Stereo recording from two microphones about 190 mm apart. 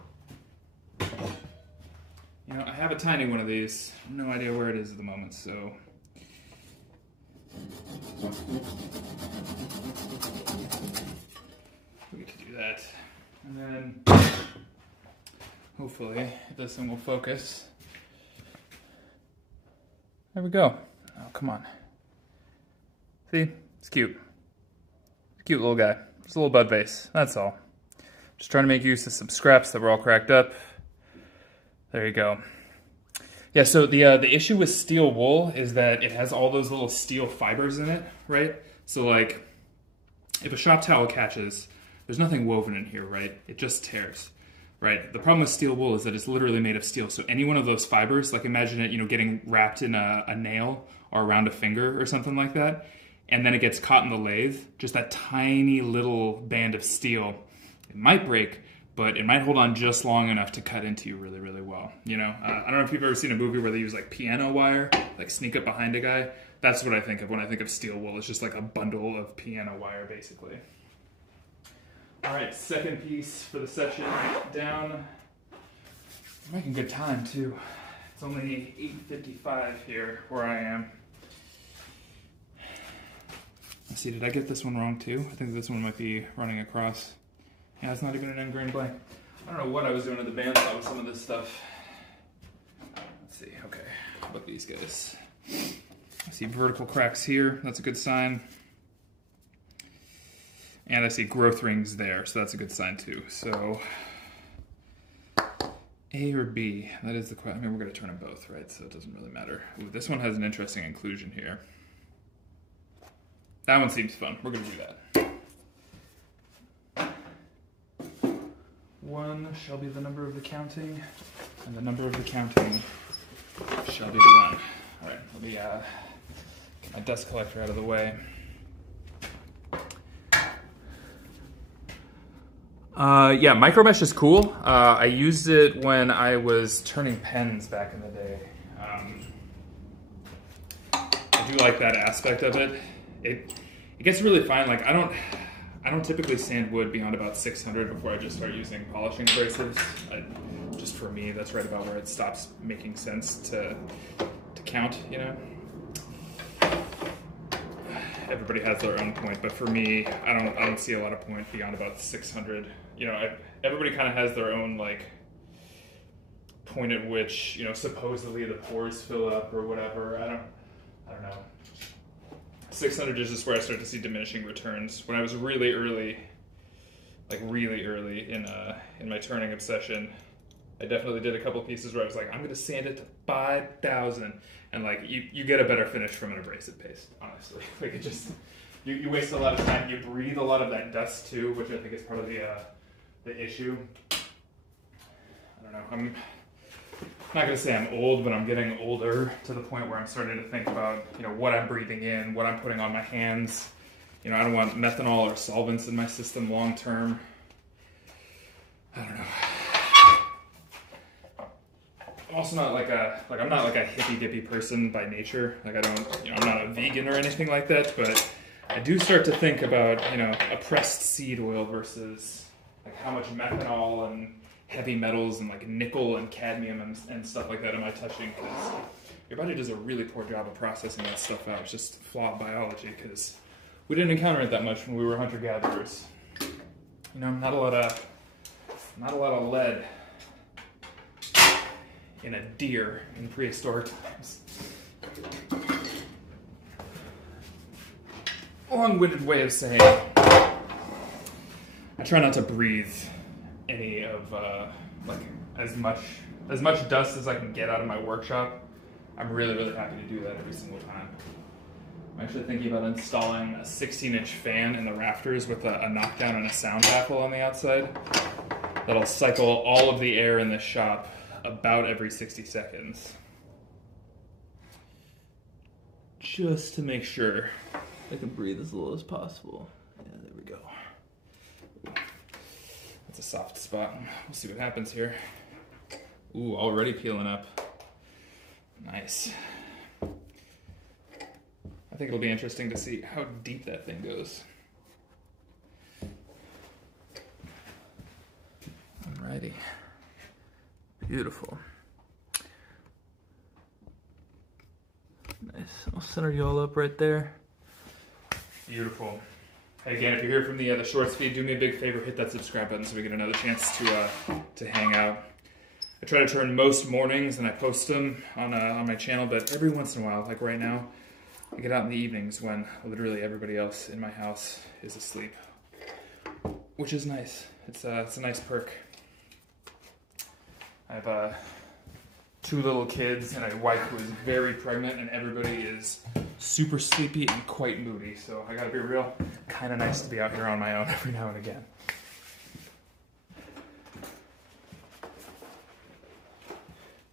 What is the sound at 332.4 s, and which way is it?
Speech, 15° right (ahead or behind).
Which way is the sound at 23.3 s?
15° right (ahead or behind).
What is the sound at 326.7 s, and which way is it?
Speech, 45° right (ahead or behind).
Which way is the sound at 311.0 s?
30° right (ahead or behind).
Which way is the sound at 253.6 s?
30° right (ahead or behind).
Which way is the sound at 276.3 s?
35° right (ahead or behind).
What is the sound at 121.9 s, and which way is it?
Speech, 35° right (ahead or behind).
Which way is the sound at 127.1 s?
35° right (ahead or behind).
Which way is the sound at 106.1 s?
45° right (ahead or behind).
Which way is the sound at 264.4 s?
40° right (ahead or behind).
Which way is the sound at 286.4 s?
30° right (ahead or behind).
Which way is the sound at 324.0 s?
50° right (ahead or behind).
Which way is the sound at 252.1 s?
45° right (ahead or behind).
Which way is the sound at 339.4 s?
15° right (ahead or behind).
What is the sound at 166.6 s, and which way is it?
Speech, 40° right (ahead or behind).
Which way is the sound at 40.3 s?
45° right (ahead or behind).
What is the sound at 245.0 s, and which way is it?
Dishes, 25° left (ahead or behind).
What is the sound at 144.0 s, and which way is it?
Speech, 45° right (ahead or behind).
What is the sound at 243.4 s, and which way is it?
Speech, 45° right (ahead or behind).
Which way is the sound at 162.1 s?
40° right (ahead or behind).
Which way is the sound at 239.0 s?
45° right (ahead or behind).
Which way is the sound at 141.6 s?
45° right (ahead or behind).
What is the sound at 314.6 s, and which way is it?
Speech, 45° right (ahead or behind).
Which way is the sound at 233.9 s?
35° right (ahead or behind).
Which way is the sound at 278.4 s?
25° right (ahead or behind).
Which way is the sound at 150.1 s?
40° right (ahead or behind).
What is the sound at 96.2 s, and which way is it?
Speech, 50° right (ahead or behind).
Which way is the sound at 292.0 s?
40° right (ahead or behind).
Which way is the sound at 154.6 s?
40° right (ahead or behind).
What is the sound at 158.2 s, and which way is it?
Speech, 45° right (ahead or behind).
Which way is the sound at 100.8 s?
50° right (ahead or behind).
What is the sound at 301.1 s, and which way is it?
Speech, 15° right (ahead or behind).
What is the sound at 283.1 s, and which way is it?
Speech, 40° right (ahead or behind).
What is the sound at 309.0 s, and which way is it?
Speech, 15° right (ahead or behind).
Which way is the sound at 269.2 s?
40° right (ahead or behind).